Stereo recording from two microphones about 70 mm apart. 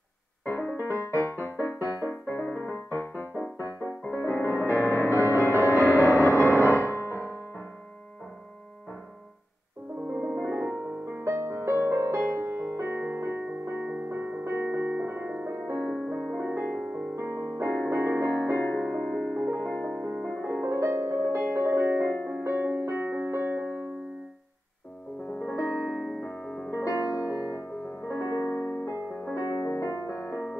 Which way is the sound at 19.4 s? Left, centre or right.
Right.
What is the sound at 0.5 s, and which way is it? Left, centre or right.
Music, right.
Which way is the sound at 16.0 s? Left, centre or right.
Right.